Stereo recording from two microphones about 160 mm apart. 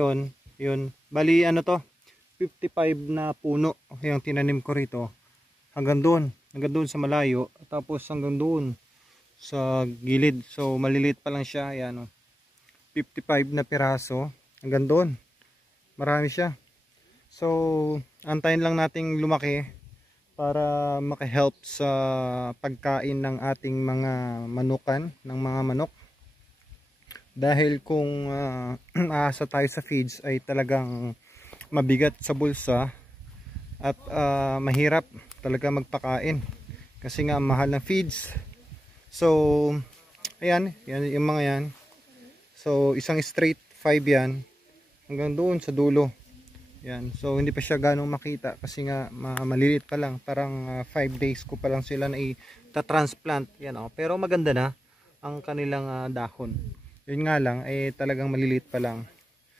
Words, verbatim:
Yun, yun. Bali ano to, fifty-five na puno yung tinanim ko rito. Hanggang doon, hanggang doon sa malayo. Tapos hanggang doon sa gilid. So maliliit pa lang siya. Ayan o. fifty-five na piraso. Hanggang doon. Marami siya. So antayin lang nating lumaki para maki-help sa pagkain ng ating mga manukan, ng mga manok. Dahil kung uh, aasa tayo sa feeds ay talagang mabigat sa bulsa at uh, mahirap talaga magpakain kasi nga mahal ng feeds. So ayan, yan yung mga yan. So isang straight five yan hanggang doon sa dulo. Yan. So hindi pa siya ganong makita kasi nga maliliit pa lang, parang five uh, days ko pa lang sila na i-transplant. Yan oh. Pero maganda na ang kanilang uh, dahon. Yun nga lang, eh talagang maliliit pa lang.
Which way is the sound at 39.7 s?
5° left (ahead or behind).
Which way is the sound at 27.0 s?
25° left (ahead or behind).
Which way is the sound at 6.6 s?
Centre (ahead or behind).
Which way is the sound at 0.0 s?
5° left (ahead or behind).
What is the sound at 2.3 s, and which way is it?
Speech, 10° right (ahead or behind).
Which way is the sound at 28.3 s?
15° left (ahead or behind).